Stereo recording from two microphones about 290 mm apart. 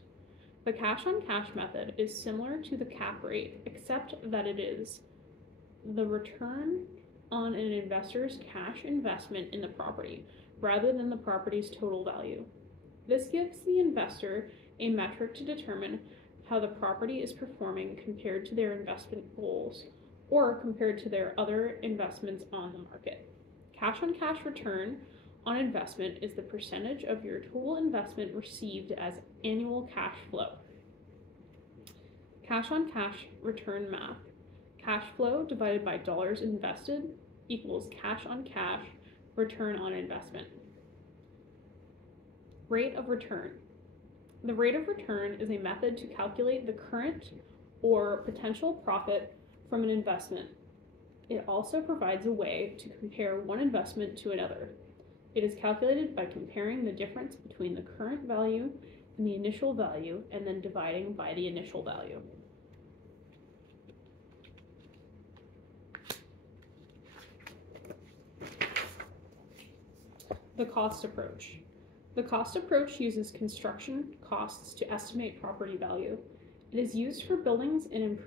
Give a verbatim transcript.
The cash-on-cash method is similar to the cap rate, except that it is the return on an investor's cash investment in the property, rather than the property's total value. This gives the investor a metric to determine how the property is performing compared to their investment goals, or compared to their other investments on the market. Cash-on-cash return on investment is the percentage of your total investment received as annual cash flow. Cash-on-cash return math. Cash flow divided by dollars invested equals cash-on-cash return on investment. Rate of return. The rate of return is a method to calculate the current or potential profit from an investment. It also provides a way to compare one investment to another. It is calculated by comparing the difference between the current value and the initial value and then dividing by the initial value. The cost approach. The cost approach uses construction costs to estimate property value. It is used for buildings and improvements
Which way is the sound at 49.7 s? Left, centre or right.
Centre.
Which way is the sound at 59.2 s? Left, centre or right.
Centre.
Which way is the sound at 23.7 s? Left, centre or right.
Centre.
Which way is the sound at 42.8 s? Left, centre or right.
Centre.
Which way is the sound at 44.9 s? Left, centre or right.
Centre.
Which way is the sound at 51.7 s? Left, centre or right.
Centre.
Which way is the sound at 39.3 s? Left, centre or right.
Centre.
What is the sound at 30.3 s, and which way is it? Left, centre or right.
Speech, right.